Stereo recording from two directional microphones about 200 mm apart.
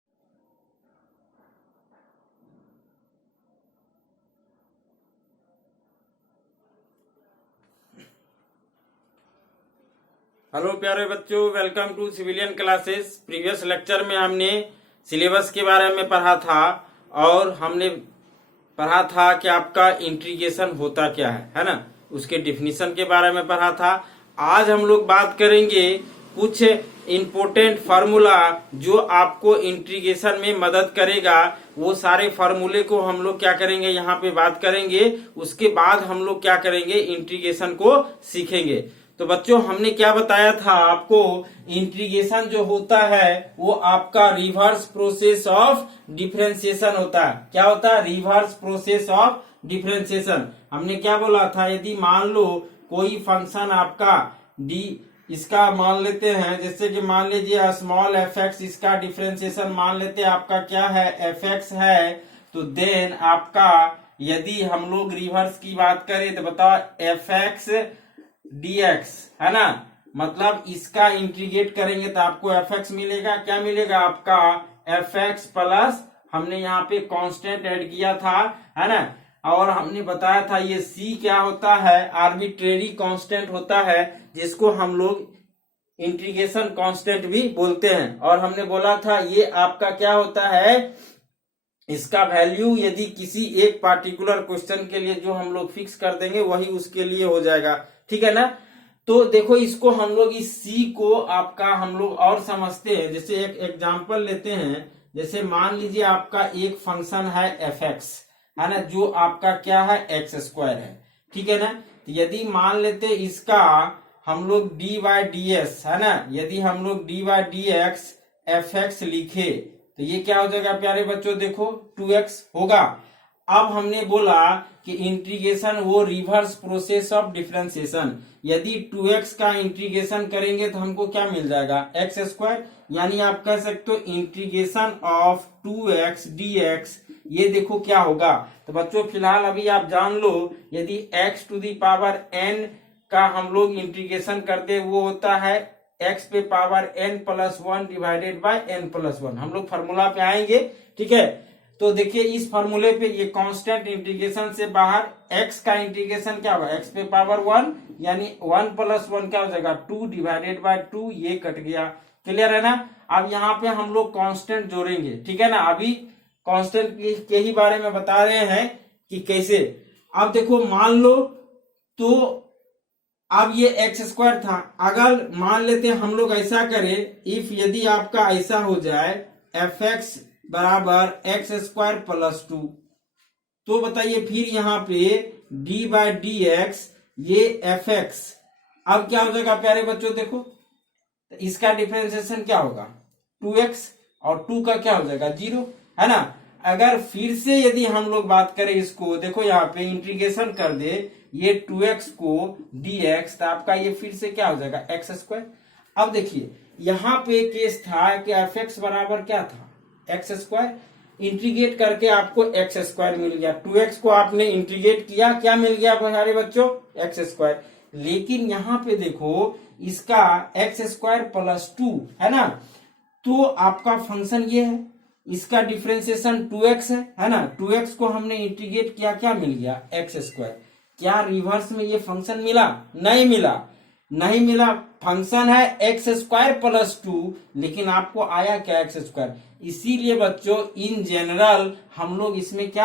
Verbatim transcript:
Hello प्यारे बच्चों, welcome to civilian classes. Previous lecture में हमने सिलेबस के बारे में पढ़ा था और हमने पढ़ा था कि आपका इंटीग्रेशन होता क्या है है ना, उसके डिफिनीशन के बारे में पढ़ा था। आज हम लोग बात करेंगे कुछ इम्पोर्टेंट फार्मूला जो आपको इंटीग्रेशन में मदद करेगा। वो सारे फार्मूले को हम लोग क्या करेंगे, यहाँ पे बात करेंगे। उसके बाद हम लोग क्या करेंगे, इंटीग्रेशन को सीखेंगे। तो बच्चों, हमने क्या बताया था आपको, इंटीग्रेशन जो होता है वो आपका रिवर्स प्रोसेस ऑफ डिफरेंशिएशन होता है। क्या होता है? Reverse process of differentiation. हमने क्या बोला था, यदि मान लो कोई फंक्शन आपका डी, इसका मान लेते हैं, जैसे कि मान लीजिए स्मॉल एफ एक्स, इसका डिफरेंशिएशन मान लेते हैं आपका क्या है, एफ एक्स है। तो देन आपका यदि हम लोग रिवर्स की बात करें तो बताओ एफ एक्स डी एक्स है ना, मतलब इसका इंटीग्रेट करेंगे तो आपको एफ एक्स मिलेगा। क्या मिलेगा आपका, एफ एक्स प्लस हमने यहाँ पे कांस्टेंट ऐड किया था है ना, और हमने बताया था ये सी क्या होता है, आर्बिट्रेरी कांस्टेंट होता है, जिसको हम लोग इंटीग्रेशन कांस्टेंट भी बोलते हैं। और हमने बोला था ये आपका क्या होता है, इसका वैल्यू यदि किसी एक पार्टिकुलर क्वेश्चन के लिए जो हम लोग फिक्स कर देंगे वही उसके लिए हो जाएगा, ठीक है ना। तो देखो, इसको हम लोग इस सी को आपका हम लोग और समझते हैं। जैसे एक एग्जांपल लेते हैं, जैसे मान लीजिए आपका एक फंक्शन है एफ एक्स है ना, जो आपका क्या है, एक्स स्क्वायर है, ठीक है ना। तो यदि मान लेते इसका हम लोग डी वाई डी एस है ना, यदि हम लोग D Y D x F x लिखे तो ये क्या हो जाएगा प्यारे बच्चों, देखो टू एक्स होगा। अब हमने बोला कि इंटीग्रेशन वो रिवर्स प्रोसेस ऑफ डिफरेंशिएशन, यदि टू एक्स का इंटीग्रेशन करेंगे तो हमको क्या मिल जाएगा, एक्स स्क्वायर। यानी आप कह सकते हो integration of to x D x, ये देखो क्या होगा। तो बच्चों फिलहाल अभी आप जान लो, यदि x to the power n का हम लोग इंटीग्रेशन करते वो होता है x पे power n plus one divided by n plus one. हम लोग फार्मूला पे आएंगे, ठीक है। तो देखिए इस फार्मूले पे ये कांस्टेंट इंटीग्रेशन से बाहर x का इंटीग्रेशन क्या होगा, x पे पावर वन, यानी वन प्लस वन क्या हो जाएगा, टू डिवाइडेड बाय टू, ये कट गया। क्लियर है ना। अब यहाँ पे हम लोग कांस्टेंट जोड़ेंगे, ठीक है ना। अभी कांस्टेंट के ही बारे में बता रहे हैं कि कैसे। अब देखो मान लो, तो अब ये एक्स स्क्वायर था, अगर मान लेते हम लोग ऐसा करें, इफ यदि आपका ऐसा हो जाए एफ एक्स बराबर एक्स स्क्वायर प्लस टू, तो बताइए फिर यहाँ पे डी बाई डी एक्स ये एफ एक्स, अब क्या हो जाएगा प्यारे बच्चों, देखो तो इसका डिफरेंशिएशन क्या होगा, टू एक्स, और टू का क्या हो जाएगा, जीरो है ना। अगर फिर से यदि हम लोग बात करें इसको, देखो यहाँ पे इंटीग्रेशन कर दे ये टू एक्स को डी एक्स, तो आपका ये फिर से क्या हो जाएगा, एक्स स्क्वायर। अब देखिए यहाँ पे केस था कि एफ एक्स बराबर क्या था, एक्स स्क्वायर, इंटीग्रेट करके आपको एक्स स्क्वायर मिल गया। टू एक्स को आपने इंटीग्रेट किया, क्या मिल गया हमारे बच्चों, एक्स स्क्वायर। लेकिन यहाँ पे देखो इसका एक्स स्क्वायर प्लस टू है ना, तो आपका फंक्शन ये है, इसका डिफरेंशिएशन टू एक्स है है ना। टू एक्स को हमने इंटीग्रेट किया, क्या मिल गया, एक्स स्क्वायर। क्या रिवर्स में ये फंक्शन मिला, नहीं मिला, नहीं मिला। फंक्शन है एक्स स्क्वायर प्लस टू, लेकिन आपको आया क्या, एक्स स्क्वायर। इसीलिए बच्चों इन जनरल हम लोग इसमें क्या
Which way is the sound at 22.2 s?
5° right (ahead or behind).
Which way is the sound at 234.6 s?
20° right (ahead or behind).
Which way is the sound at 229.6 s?
30° right (ahead or behind).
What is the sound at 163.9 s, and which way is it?
Speech, 10° right (ahead or behind).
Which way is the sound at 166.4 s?
15° right (ahead or behind).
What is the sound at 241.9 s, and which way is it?
Speech, 20° right (ahead or behind).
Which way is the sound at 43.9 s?
25° right (ahead or behind).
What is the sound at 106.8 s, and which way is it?
Music, 20° right (ahead or behind).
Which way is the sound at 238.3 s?
25° right (ahead or behind).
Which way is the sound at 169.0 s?
40° right (ahead or behind).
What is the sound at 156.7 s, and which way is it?
Speech, 15° right (ahead or behind).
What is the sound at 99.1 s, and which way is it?
Music, 15° right (ahead or behind).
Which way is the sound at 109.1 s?
20° right (ahead or behind).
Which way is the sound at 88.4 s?
15° right (ahead or behind).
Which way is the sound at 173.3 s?
25° right (ahead or behind).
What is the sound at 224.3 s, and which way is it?
Speech, 25° right (ahead or behind).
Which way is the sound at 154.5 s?
10° right (ahead or behind).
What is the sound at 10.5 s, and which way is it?
Speech, 15° right (ahead or behind).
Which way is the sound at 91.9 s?
15° right (ahead or behind).